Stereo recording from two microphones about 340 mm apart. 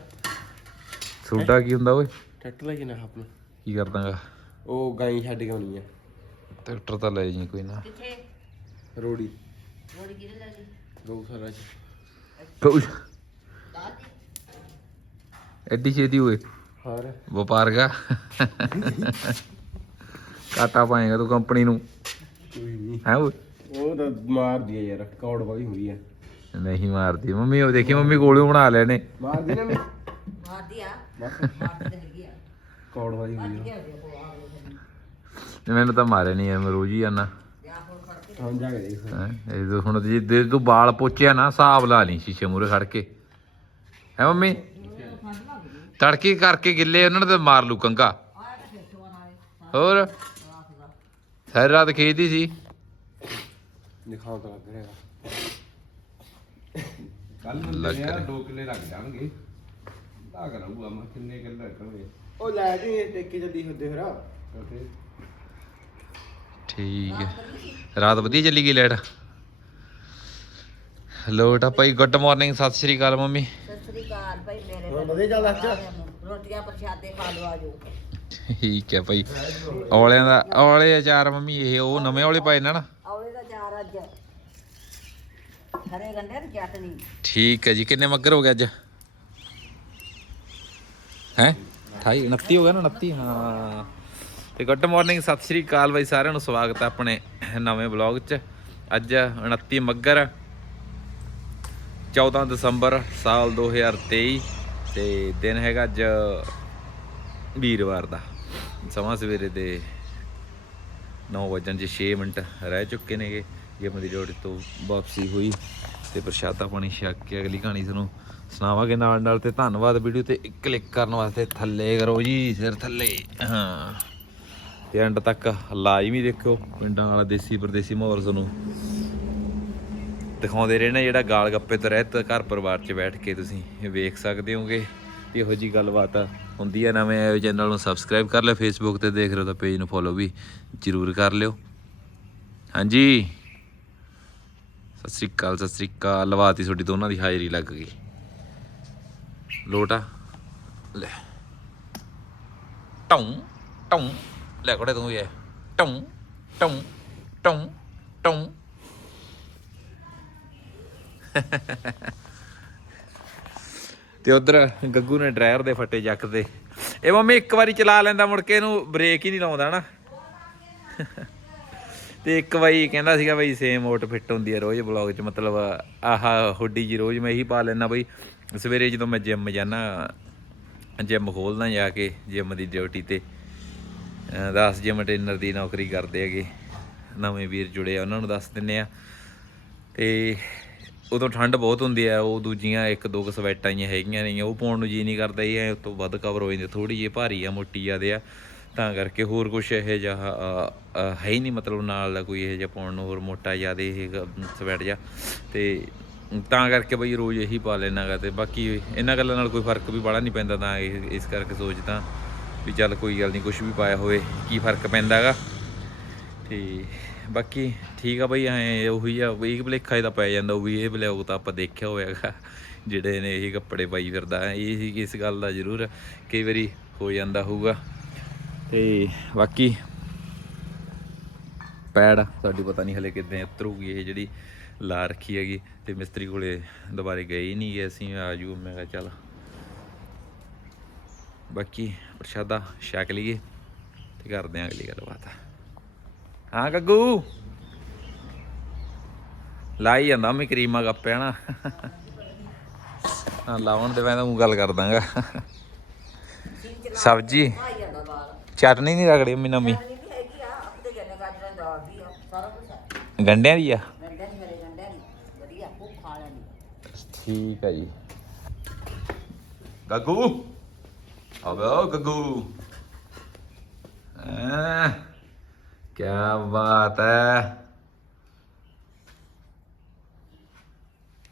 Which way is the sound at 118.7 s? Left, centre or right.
Centre.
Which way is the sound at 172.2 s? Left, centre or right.
Centre.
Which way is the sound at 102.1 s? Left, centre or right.
Centre.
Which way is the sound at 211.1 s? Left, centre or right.
Centre.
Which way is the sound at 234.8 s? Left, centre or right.
Centre.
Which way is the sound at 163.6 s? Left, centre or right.
Centre.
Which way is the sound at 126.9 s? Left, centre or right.
Centre.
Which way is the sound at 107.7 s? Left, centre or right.
Centre.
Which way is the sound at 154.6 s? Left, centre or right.
Centre.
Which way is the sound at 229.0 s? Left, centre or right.
Centre.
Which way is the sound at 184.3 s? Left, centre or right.
Centre.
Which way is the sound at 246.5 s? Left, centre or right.
Centre.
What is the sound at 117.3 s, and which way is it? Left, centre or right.
Speech, centre.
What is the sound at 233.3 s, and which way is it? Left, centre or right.
Speech, centre.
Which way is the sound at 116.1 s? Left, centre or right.
Centre.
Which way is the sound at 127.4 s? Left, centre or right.
Centre.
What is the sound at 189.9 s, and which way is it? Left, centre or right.
Speech, centre.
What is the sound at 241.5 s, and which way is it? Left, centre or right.
Speech, centre.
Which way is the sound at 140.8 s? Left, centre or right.
Centre.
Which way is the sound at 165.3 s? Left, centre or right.
Centre.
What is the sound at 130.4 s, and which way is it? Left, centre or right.
Speech, centre.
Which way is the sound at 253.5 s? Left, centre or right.
Centre.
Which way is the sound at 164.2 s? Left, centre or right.
Centre.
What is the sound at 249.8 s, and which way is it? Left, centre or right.
Speech, centre.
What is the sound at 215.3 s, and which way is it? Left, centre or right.
Vehicle, centre.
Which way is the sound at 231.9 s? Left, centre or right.
Centre.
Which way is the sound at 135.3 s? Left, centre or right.
Right.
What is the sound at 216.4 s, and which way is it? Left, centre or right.
Speech, centre.